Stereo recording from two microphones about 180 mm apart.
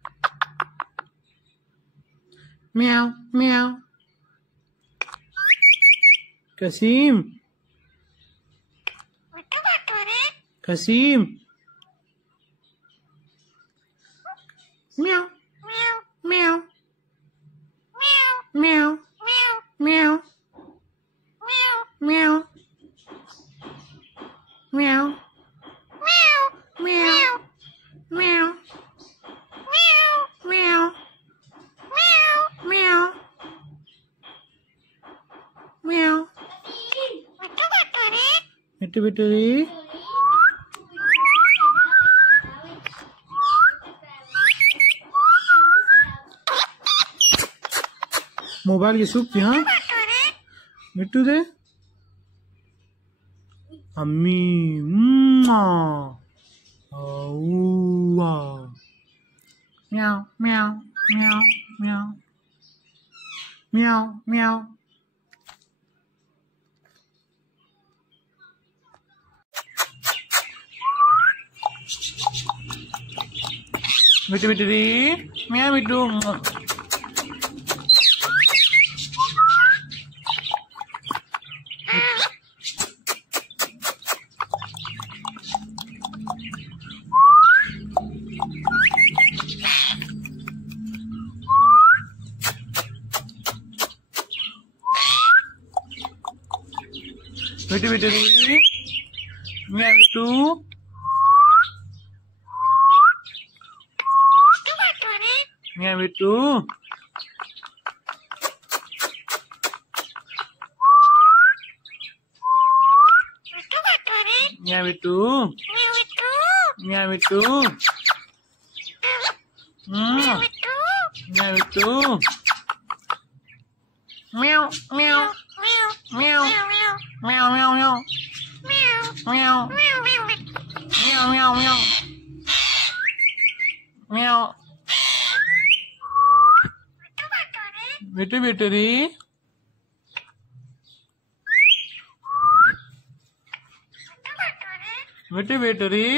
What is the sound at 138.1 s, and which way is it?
Speech, 20° left (ahead or behind).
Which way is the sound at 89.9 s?
15° left (ahead or behind).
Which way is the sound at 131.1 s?
20° left (ahead or behind).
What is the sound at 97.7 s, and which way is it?
Speech, 15° left (ahead or behind).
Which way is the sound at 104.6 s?
30° left (ahead or behind).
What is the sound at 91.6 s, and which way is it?
Whistling, 15° left (ahead or behind).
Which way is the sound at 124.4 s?
15° left (ahead or behind).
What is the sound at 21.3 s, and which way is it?
Cat, 25° left (ahead or behind).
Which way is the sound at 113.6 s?
35° left (ahead or behind).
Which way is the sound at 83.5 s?
15° left (ahead or behind).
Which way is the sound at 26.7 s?
20° left (ahead or behind).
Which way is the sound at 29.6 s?
25° left (ahead or behind).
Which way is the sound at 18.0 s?
25° left (ahead or behind).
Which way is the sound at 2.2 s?
20° left (ahead or behind).